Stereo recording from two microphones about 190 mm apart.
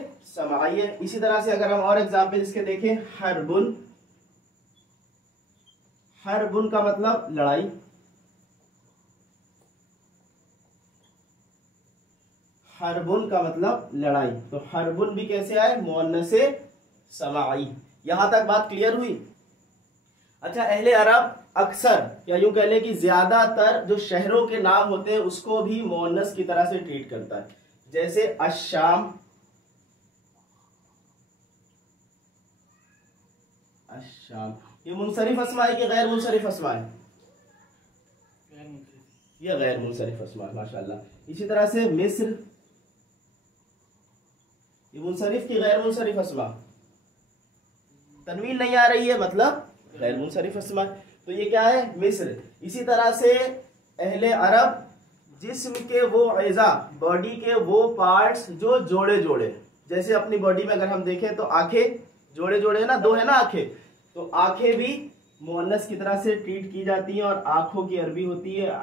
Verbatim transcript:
समाइए। इसी तरह से अगर हम और एग्जाम्पल इसके देखें, हरबुन, हरबुन का मतलब लड़ाई, हरबुन का मतलब लड़ाई, तो हरबुन भी कैसे आए, मुअन्नसे समाई। यहां तक बात क्लियर हुई। अच्छा, अहले अरब अक्सर या यूं कह लें कि ज्यादातर जो शहरों के नाम होते हैं उसको भी मुअन्नस की तरह से ट्रीट करता है, जैसे अशाम, अशाम, ये मुनसरिफ अस्मा है कि गैर मुनसरिफ अस्मा है, ये गैर मुनसरिफ अस्मा है, माशाअल्लाह। इसी तरह से मिस्र, ये मुनसरिफ की गैर मुनसरिफ अस्मा, तनवीन नहीं आ रही है मतलब गैर मुनसरिफ अस्मा, तो ये क्या है, मिस्र। इसी तरह से अहले अरब जिस्म के वो अज़ा, बॉडी के वो पार्ट्स जो जोड़े जोड़े, जैसे अपनी बॉडी में अगर हम देखें तो आंखें जोड़े जोड़े ना, दो है ना आंखें, तो आंखें भी मुअन्नस की तरह से ट्रीट की जाती हैं और आंखों की अरबी होती है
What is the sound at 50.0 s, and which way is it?
Speech, 40° right (ahead or behind).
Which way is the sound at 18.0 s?
15° right (ahead or behind).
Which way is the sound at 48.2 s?
Centre (ahead or behind).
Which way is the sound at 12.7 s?
15° left (ahead or behind).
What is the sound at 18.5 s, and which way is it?
Speech, 30° right (ahead or behind).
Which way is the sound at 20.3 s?
5° right (ahead or behind).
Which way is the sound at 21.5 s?
20° left (ahead or behind).